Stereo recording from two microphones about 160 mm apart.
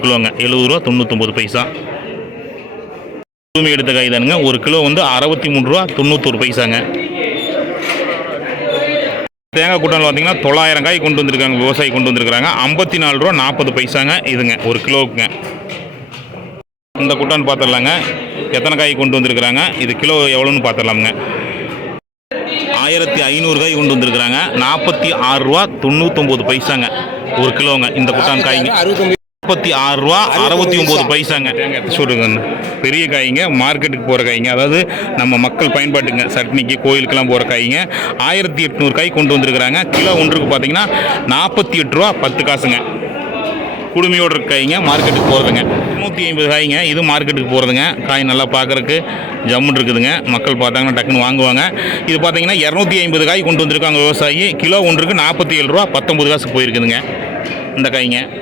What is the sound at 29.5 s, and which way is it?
Speech, centre (ahead or behind).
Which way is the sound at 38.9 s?
10° left (ahead or behind).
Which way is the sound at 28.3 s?
45° left (ahead or behind).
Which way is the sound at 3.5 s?
Centre (ahead or behind).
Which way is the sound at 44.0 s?
Centre (ahead or behind).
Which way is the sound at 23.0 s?
25° left (ahead or behind).